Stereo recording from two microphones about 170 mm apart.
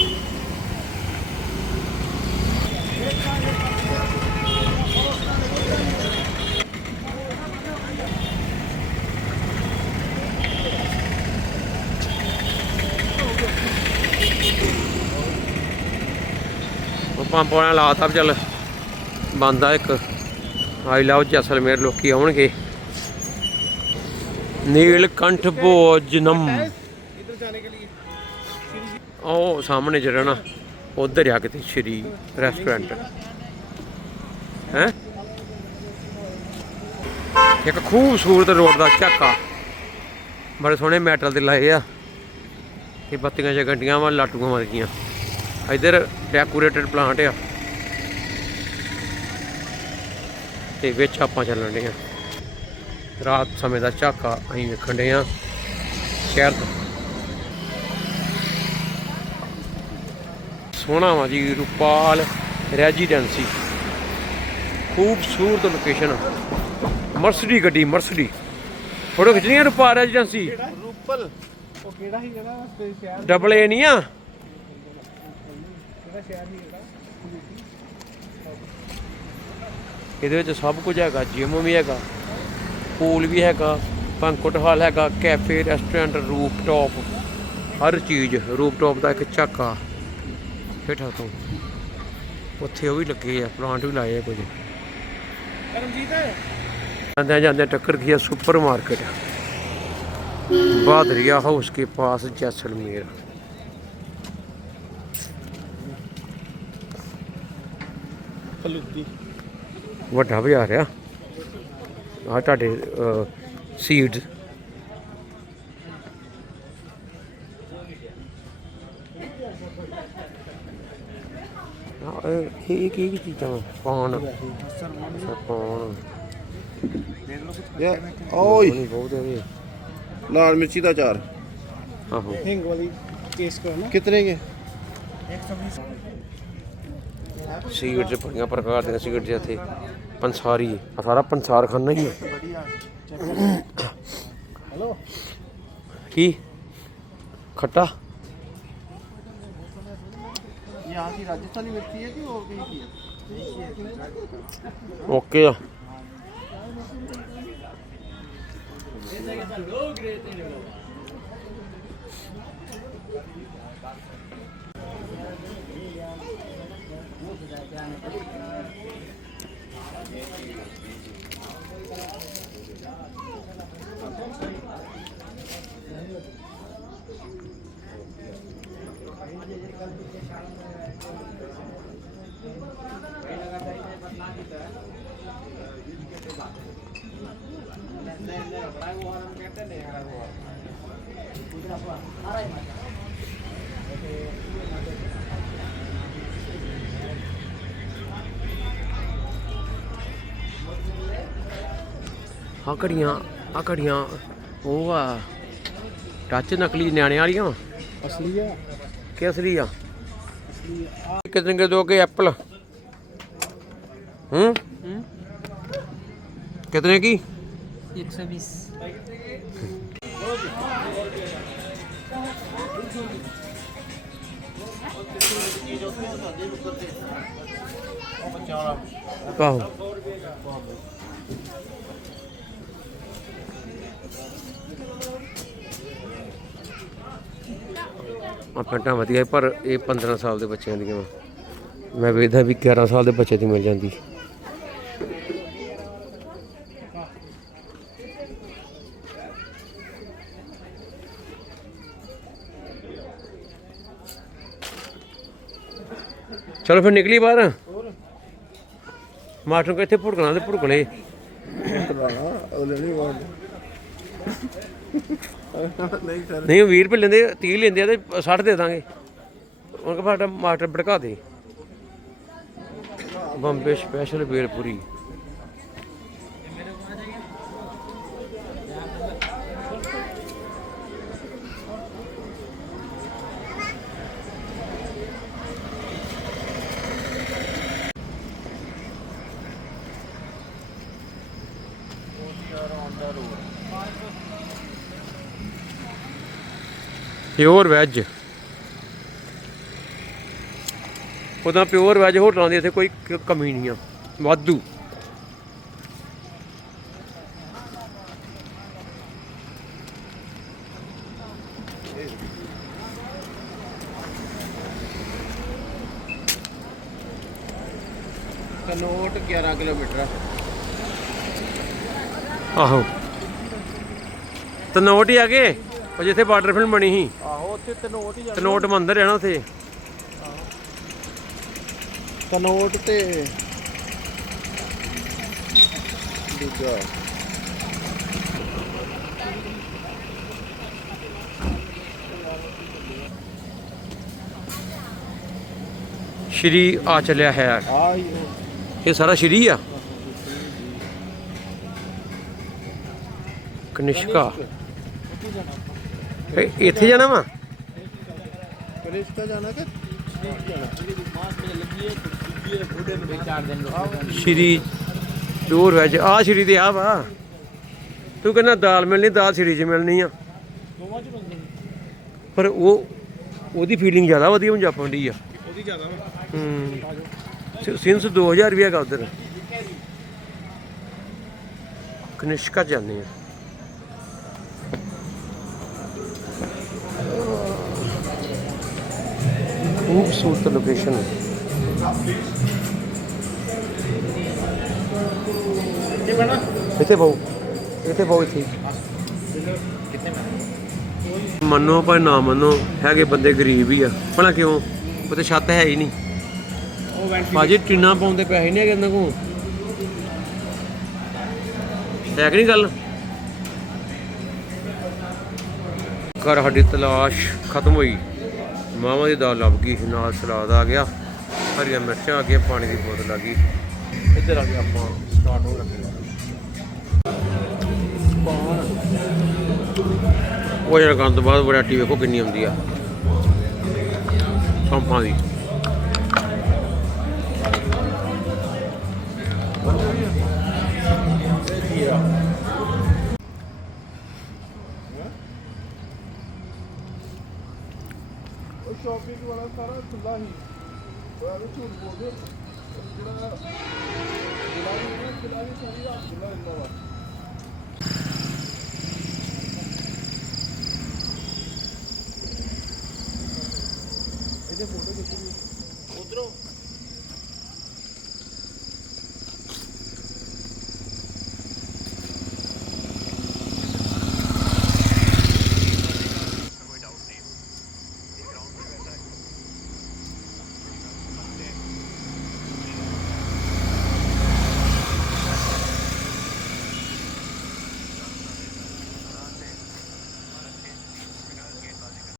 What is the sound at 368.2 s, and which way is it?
Speech, 10° right (ahead or behind).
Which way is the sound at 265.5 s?
30° left (ahead or behind).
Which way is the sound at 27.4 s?
60° right (ahead or behind).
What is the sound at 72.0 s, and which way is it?
Speech, 55° right (ahead or behind).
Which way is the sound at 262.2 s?
45° left (ahead or behind).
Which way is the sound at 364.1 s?
30° right (ahead or behind).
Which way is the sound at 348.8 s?
35° right (ahead or behind).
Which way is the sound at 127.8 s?
60° right (ahead or behind).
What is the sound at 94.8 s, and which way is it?
Vehicle, 90° right.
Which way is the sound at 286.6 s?
65° right (ahead or behind).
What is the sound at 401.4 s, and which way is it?
Speech, 15° right (ahead or behind).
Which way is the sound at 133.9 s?
70° right (ahead or behind).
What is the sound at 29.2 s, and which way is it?
Speech, 5° right (ahead or behind).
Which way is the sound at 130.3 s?
50° right (ahead or behind).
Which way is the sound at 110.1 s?
15° right (ahead or behind).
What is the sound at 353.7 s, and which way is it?
Speech, 30° right (ahead or behind).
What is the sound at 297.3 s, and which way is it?
Speech, 30° right (ahead or behind).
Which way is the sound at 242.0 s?
25° right (ahead or behind).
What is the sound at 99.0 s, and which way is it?
Vehicle, 70° right (ahead or behind).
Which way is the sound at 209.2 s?
15° right (ahead or behind).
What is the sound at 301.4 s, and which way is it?
Speech, 10° right (ahead or behind).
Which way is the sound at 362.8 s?
15° right (ahead or behind).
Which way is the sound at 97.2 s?
5° right (ahead or behind).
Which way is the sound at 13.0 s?
90° right.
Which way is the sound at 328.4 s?
15° right (ahead or behind).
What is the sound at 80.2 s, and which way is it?
Speech, 5° left (ahead or behind).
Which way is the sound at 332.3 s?
45° left (ahead or behind).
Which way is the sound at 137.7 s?
Centre (ahead or behind).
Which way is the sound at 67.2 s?
10° right (ahead or behind).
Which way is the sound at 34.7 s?
10° right (ahead or behind).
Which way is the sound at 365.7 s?
20° right (ahead or behind).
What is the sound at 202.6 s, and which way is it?
A man's voice, 5° right (ahead or behind).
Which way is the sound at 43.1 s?
5° right (ahead or behind).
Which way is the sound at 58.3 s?
80° right.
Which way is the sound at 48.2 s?
90° right.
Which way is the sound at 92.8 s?
Centre (ahead or behind).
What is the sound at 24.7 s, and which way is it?
Speech, 25° right (ahead or behind).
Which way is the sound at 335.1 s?
75° right (ahead or behind).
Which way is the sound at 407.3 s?
30° right (ahead or behind).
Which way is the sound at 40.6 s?
10° right (ahead or behind).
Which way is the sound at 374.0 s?
20° right (ahead or behind).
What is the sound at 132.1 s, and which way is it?
Speech, centre (ahead or behind).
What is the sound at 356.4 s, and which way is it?
Speech, 25° right (ahead or behind).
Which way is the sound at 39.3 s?
65° right (ahead or behind).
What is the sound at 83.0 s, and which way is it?
Speech, centre (ahead or behind).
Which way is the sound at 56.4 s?
Centre (ahead or behind).